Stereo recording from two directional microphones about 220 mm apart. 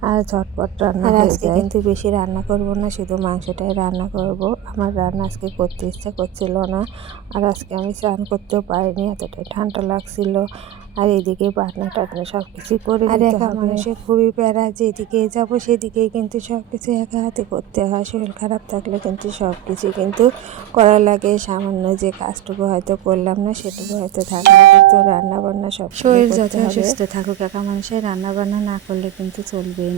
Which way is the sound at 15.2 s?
40° right (ahead or behind).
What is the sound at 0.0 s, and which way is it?
A woman's voice, 15° right (ahead or behind).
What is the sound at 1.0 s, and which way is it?
A woman's voice, 40° right (ahead or behind).